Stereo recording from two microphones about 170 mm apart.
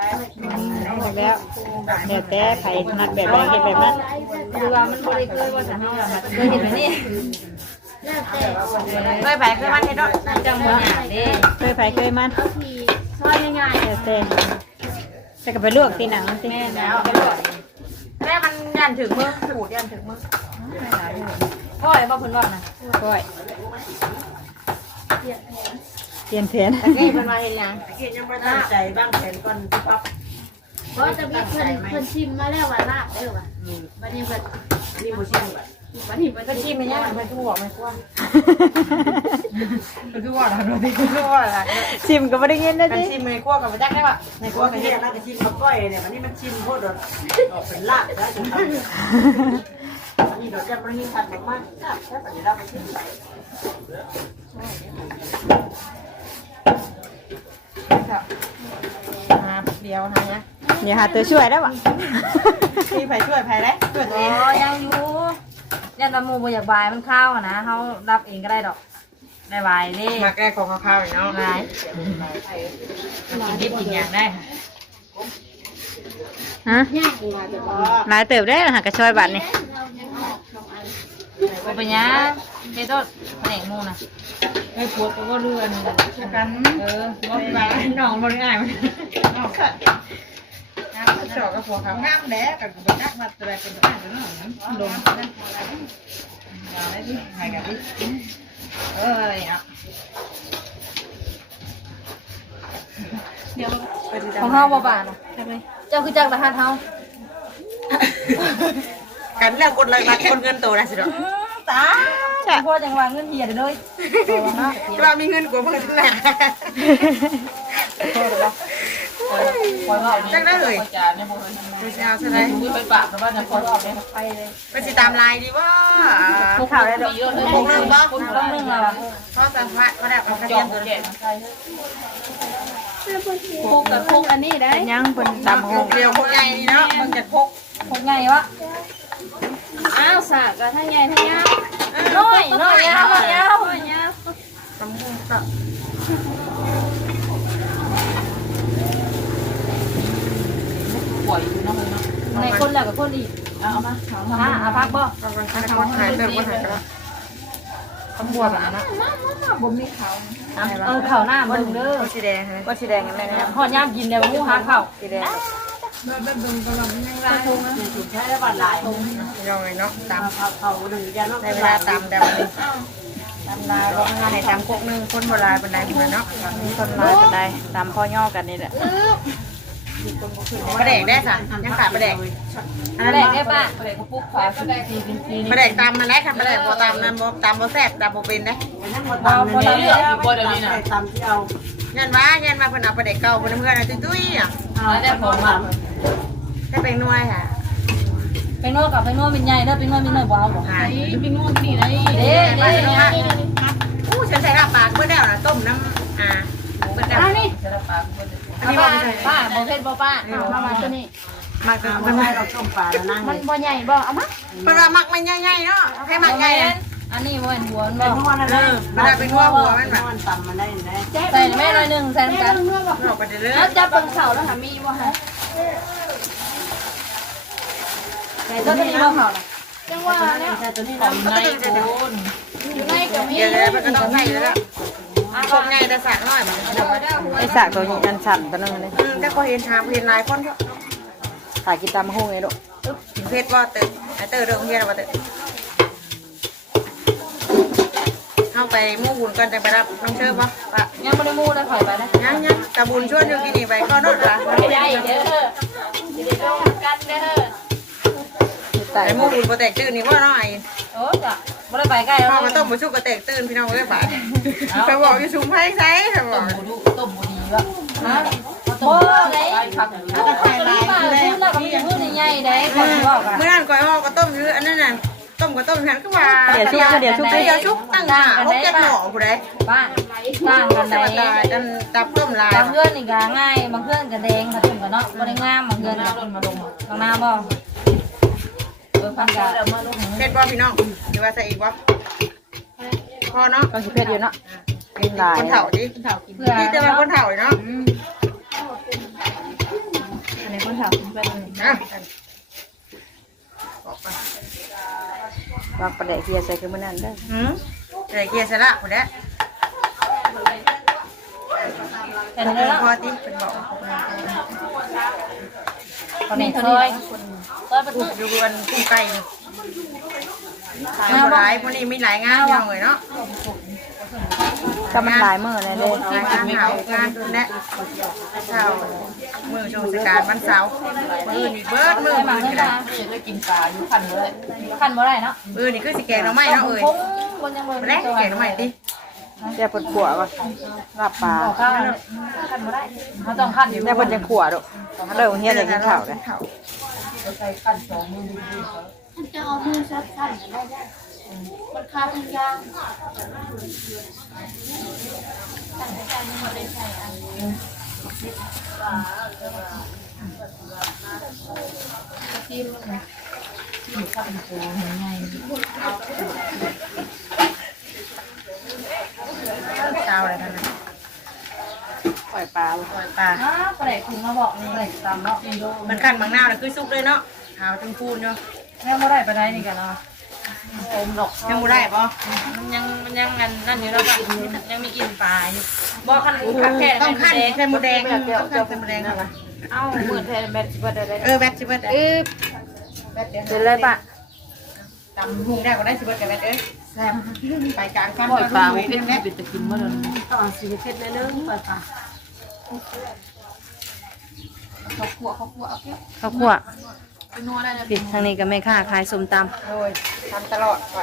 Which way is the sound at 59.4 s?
35° right (ahead or behind).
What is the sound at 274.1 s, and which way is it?
Music, 70° right (ahead or behind).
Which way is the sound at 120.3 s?
75° right (ahead or behind).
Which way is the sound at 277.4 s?
65° right (ahead or behind).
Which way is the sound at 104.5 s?
20° right (ahead or behind).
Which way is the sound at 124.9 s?
65° right (ahead or behind).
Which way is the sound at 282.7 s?
25° right (ahead or behind).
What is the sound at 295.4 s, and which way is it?
Speech, 60° right (ahead or behind).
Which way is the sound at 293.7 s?
20° right (ahead or behind).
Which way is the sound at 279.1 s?
65° right (ahead or behind).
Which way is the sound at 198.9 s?
25° right (ahead or behind).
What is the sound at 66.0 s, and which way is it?
A woman's voice, 15° left (ahead or behind).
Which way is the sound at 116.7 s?
Centre (ahead or behind).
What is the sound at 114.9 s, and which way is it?
Speech, 70° right (ahead or behind).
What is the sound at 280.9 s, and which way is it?
Music, 65° right (ahead or behind).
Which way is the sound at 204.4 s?
70° right (ahead or behind).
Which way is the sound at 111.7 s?
5° right (ahead or behind).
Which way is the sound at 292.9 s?
70° right (ahead or behind).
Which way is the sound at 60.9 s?
25° left (ahead or behind).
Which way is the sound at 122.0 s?
65° right (ahead or behind).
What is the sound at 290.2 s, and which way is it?
Music, 70° right (ahead or behind).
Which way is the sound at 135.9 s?
60° right (ahead or behind).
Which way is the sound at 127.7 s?
55° right (ahead or behind).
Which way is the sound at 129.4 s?
60° right (ahead or behind).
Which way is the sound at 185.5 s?
65° right (ahead or behind).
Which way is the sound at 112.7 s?
15° right (ahead or behind).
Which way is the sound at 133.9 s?
85° left.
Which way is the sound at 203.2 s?
5° right (ahead or behind).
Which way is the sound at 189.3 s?
20° right (ahead or behind).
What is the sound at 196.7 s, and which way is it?
Speech, 65° right (ahead or behind).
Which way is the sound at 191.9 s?
70° right (ahead or behind).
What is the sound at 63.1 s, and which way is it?
Speech, 40° right (ahead or behind).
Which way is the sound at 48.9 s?
15° left (ahead or behind).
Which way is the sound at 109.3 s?
65° right (ahead or behind).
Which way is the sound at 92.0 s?
75° right (ahead or behind).